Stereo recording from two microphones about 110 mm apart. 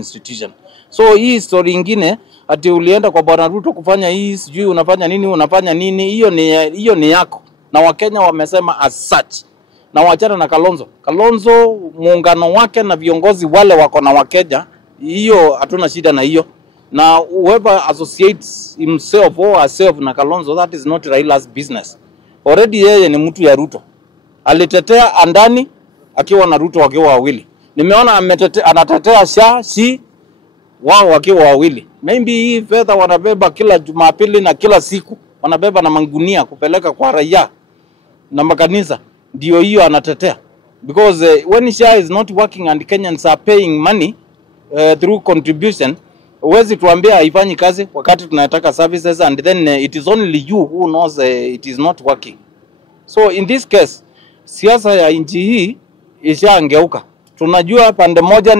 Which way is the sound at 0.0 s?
55° right (ahead or behind).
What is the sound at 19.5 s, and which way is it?
A man's voice, 65° right (ahead or behind).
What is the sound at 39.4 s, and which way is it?
A man's voice, 75° right (ahead or behind).